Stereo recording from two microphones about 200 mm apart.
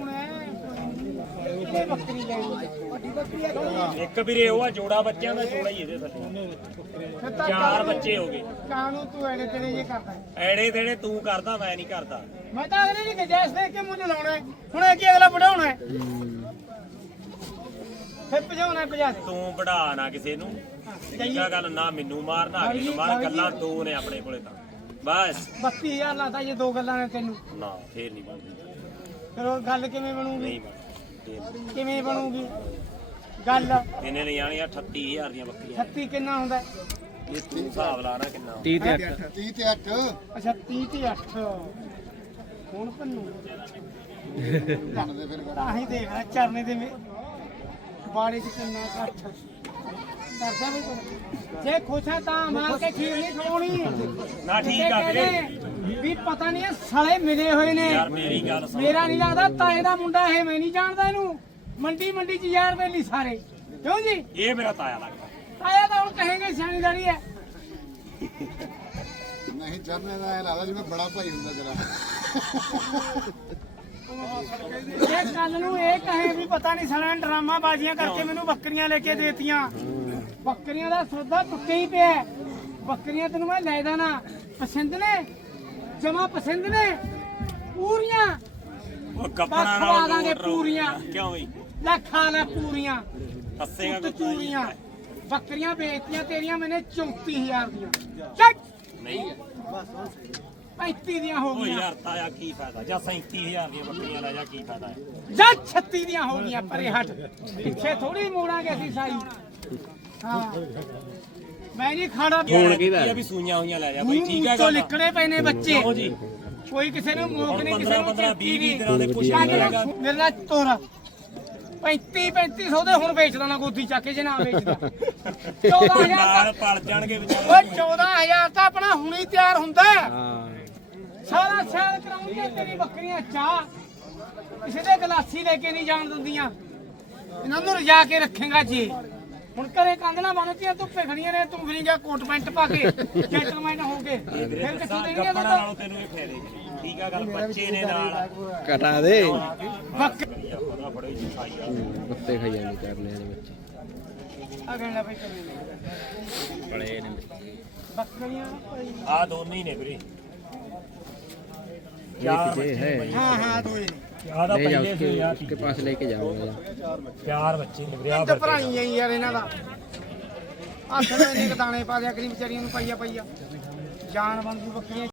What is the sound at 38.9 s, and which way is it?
A man's voice, 70° right (ahead or behind).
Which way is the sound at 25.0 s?
10° right (ahead or behind).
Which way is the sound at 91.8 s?
Centre (ahead or behind).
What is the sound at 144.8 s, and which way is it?
Speech, 10° right (ahead or behind).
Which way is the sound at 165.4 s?
50° left (ahead or behind).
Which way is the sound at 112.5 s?
50° left (ahead or behind).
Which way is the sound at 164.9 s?
20° right (ahead or behind).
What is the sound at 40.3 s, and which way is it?
A man's voice, centre (ahead or behind).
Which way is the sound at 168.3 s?
10° left (ahead or behind).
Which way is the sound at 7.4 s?
10° right (ahead or behind).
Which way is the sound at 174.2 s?
Centre (ahead or behind).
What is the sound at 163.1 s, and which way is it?
Speech, 45° right (ahead or behind).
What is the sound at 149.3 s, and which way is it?
A man's voice, 10° right (ahead or behind).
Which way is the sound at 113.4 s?
25° right (ahead or behind).